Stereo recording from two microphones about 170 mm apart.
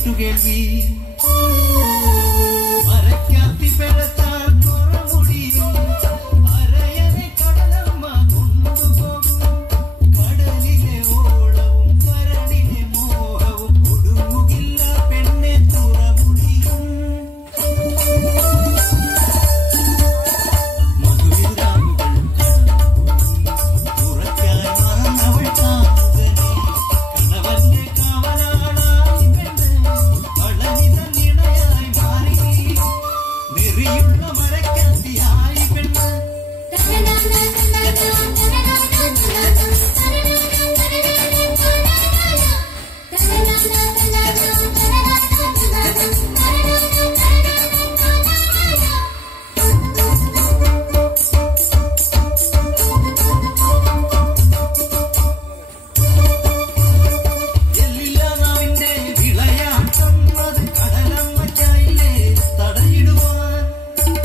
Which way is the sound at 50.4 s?
70° left (ahead or behind).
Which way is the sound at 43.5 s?
75° left (ahead or behind).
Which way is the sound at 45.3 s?
65° left (ahead or behind).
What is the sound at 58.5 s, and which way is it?
Music, 70° left (ahead or behind).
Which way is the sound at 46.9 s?
70° left (ahead or behind).